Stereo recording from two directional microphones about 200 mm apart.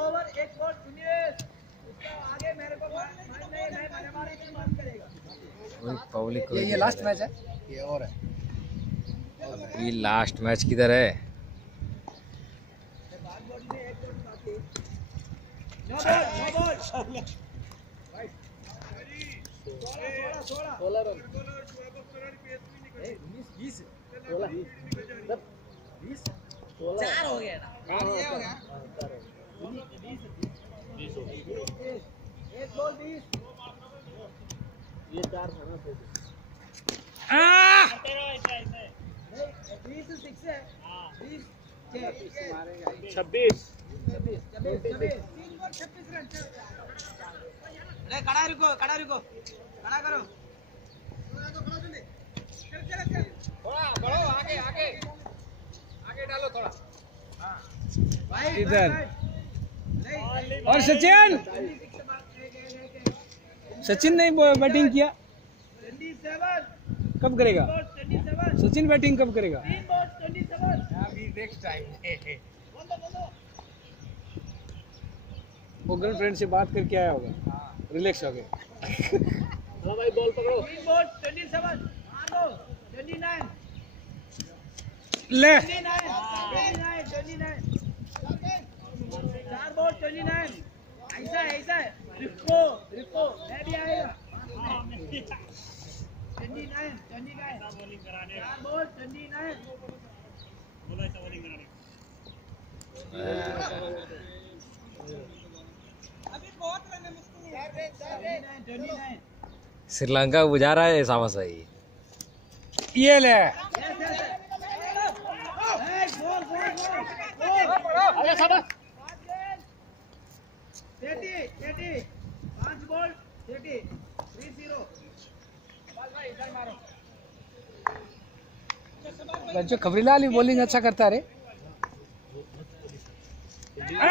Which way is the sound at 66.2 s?
45° left (ahead or behind).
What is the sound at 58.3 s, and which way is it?
Speech, 55° left (ahead or behind).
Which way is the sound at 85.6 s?
40° left (ahead or behind).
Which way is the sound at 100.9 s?
50° left (ahead or behind).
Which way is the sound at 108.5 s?
35° left (ahead or behind).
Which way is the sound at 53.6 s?
35° right (ahead or behind).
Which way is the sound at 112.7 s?
40° right (ahead or behind).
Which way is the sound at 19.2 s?
35° right (ahead or behind).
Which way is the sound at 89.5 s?
50° left (ahead or behind).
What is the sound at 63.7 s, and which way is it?
Speech, 50° right (ahead or behind).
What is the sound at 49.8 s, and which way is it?
Speech, 55° right (ahead or behind).